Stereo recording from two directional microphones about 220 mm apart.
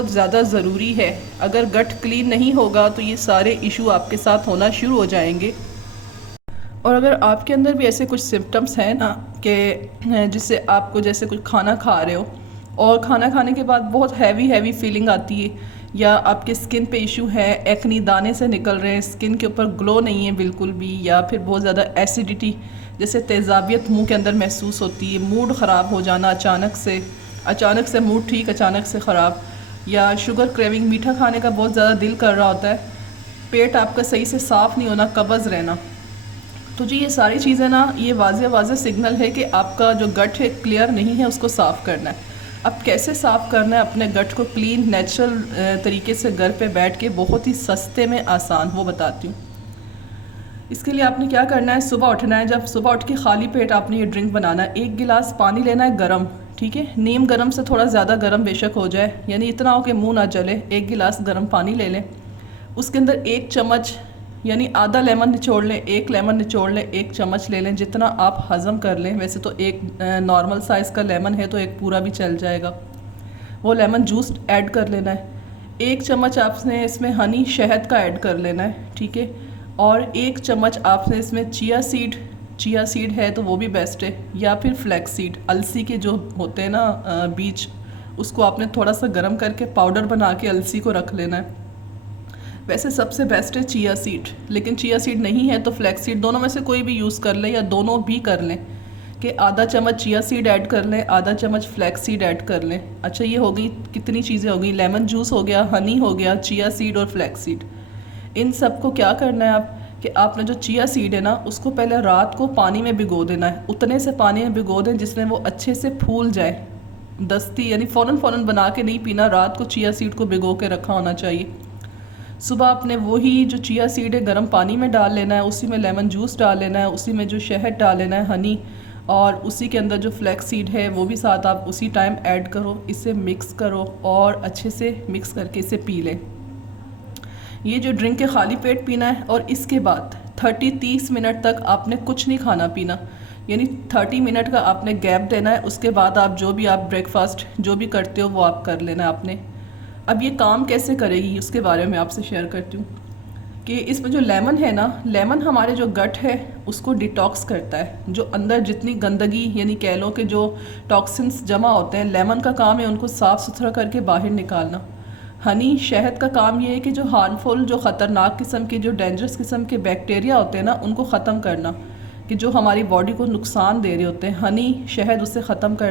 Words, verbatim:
ज़्यादा ज़रूरी है। अगर गट क्लीन नहीं होगा तो ये सारे इशू आपके साथ होना शुरू हो जाएंगे। और अगर आपके अंदर भी ऐसे कुछ सिम्टम्स हैं ना कि जिससे आपको जैसे कुछ खाना खा रहे हो और खाना खाने के बाद बहुत हैवी हैवी फीलिंग आती है, या आपके स्किन पे इशू है, एक्नी दाने से निकल रहे हैं, स्किन के ऊपर ग्लो नहीं है बिल्कुल भी, या फिर बहुत ज़्यादा एसिडिटी जैसे तेज़ाबियत मुंह के अंदर महसूस होती है, मूड ख़राब हो जाना अचानक से अचानक से मूड ठीक अचानक से ख़राब, या शुगर क्रेविंग, मीठा खाने का बहुत ज़्यादा दिल कर रहा होता है, पेट आपका सही से साफ़ नहीं होना, कब्ज़ रहना, तो जी ये सारी चीज़ें ना ये वाज़े वाज़े सिग्नल है कि आपका जो गट है क्लियर नहीं है, उसको साफ़ करना है। अब कैसे साफ़ करना है अपने गट को क्लीन नेचुरल तरीके से घर पे बैठ के, बहुत ही सस्ते में आसान, वो बताती हूँ। इसके लिए आपने क्या करना है, सुबह उठना है, जब सुबह उठ के खाली पेट आपने ये ड्रिंक बनाना है। एक गिलास पानी लेना है गरम, ठीक है, नीम गरम से थोड़ा ज़्यादा गरम बेशक हो जाए, यानी इतना हो कि मुँह ना जले। एक गिलास गर्म पानी ले लें, उसके अंदर एक चम्मच यानी आधा लेमन निचोड़ लें, एक लेमन निचोड़ लें, एक चम्मच ले लें, जितना आप हज़म कर लें। वैसे तो एक नॉर्मल साइज़ का लेमन है तो एक पूरा भी चल जाएगा, वो लेमन जूस ऐड कर लेना है। एक चम्मच आपने इसमें हनी शहद का ऐड कर लेना है, ठीक है, और एक चम्मच आपने इसमें चिया सीड, चिया सीड है तो वो भी बेस्ट है, या फिर फ्लैक्स सीड, अलसी के जो होते हैं ना बीज, उसको आपने थोड़ा सा गर्म करके पाउडर बना के अलसी को रख लेना है। वैसे सबसे बेस्ट है चिया सीड, लेकिन चिया सीड नहीं है तो फ्लैक्स सीड, दोनों में से कोई भी यूज़ कर लें, या दोनों भी कर लें कि आधा चम्मच चिया सीड ऐड कर लें, आधा चम्मच फ्लैक्स सीड ऐड कर लें। अच्छा, ये हो गई कितनी चीज़ें हो गई, लेमन जूस हो गया, हनी हो गया, चिया सीड और फ्लैक्स सीड। इन सब को क्या करना है आप कि आपने जो चिया सीड है ना उसको पहले रात को पानी में भिगो देना है, उतने से पानी में भिगो दें जिसमें वो अच्छे से फूल जाए। दस्ती यानी फ़ौरन फ़ौरन बना के नहीं पीना, रात को चिया सीड को भिगो के रखा होना चाहिए। सुबह आपने वही जो चिया सीड है गर्म पानी में डाल लेना है, उसी में लेमन जूस डाल लेना है, उसी में जो शहद डाल लेना है, हनी, और उसी के अंदर जो फ्लैक्स सीड है वो भी साथ आप उसी टाइम ऐड करो, इसे मिक्स करो और अच्छे से मिक्स करके इसे पी लें। ये जो ड्रिंक है खाली पेट पीना है, और इसके बाद तीस तीस मिनट तक आपने कुछ नहीं खाना पीना, यानी तीस मिनट का आपने गैप देना है। उसके बाद आप जो भी आप ब्रेकफास्ट जो भी करते हो वो आप कर लेना है आपने। अब ये काम कैसे करेगी उसके बारे में आपसे शेयर करती हूँ कि इसमें जो लेमन है ना, लेमन हमारे जो गट है उसको डिटॉक्स करता है, जो अंदर जितनी गंदगी यानी कह लो कि जो टॉक्सिन्स जमा होते हैं, लेमन का काम है उनको साफ़ सुथरा करके बाहर निकालना। हनी शहद का काम ये है कि जो हार्मफुल, जो ख़तरनाक किस्म के, जो डेंजरस किस्म के बैक्टीरिया होते हैं ना उनको ख़त्म करना, कि जो हमारी बॉडी को नुकसान दे रहे होते हैं, हनी शहद उससे ख़त्म कर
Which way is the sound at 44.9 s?
40° right (ahead or behind).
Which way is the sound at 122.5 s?
45° right (ahead or behind).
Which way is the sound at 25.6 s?
45° right (ahead or behind).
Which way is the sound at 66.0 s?
45° right (ahead or behind).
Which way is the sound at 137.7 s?
45° right (ahead or behind).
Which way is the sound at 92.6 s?
45° right (ahead or behind).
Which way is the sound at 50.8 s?
45° right (ahead or behind).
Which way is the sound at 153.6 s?
40° right (ahead or behind).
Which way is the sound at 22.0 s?
45° right (ahead or behind).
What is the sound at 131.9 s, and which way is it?
A woman's voice, 45° right (ahead or behind).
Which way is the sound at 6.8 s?
55° right (ahead or behind).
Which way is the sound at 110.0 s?
45° right (ahead or behind).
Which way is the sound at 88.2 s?
40° right (ahead or behind).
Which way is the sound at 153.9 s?
40° right (ahead or behind).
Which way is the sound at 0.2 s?
50° right (ahead or behind).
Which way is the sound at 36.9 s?
50° right (ahead or behind).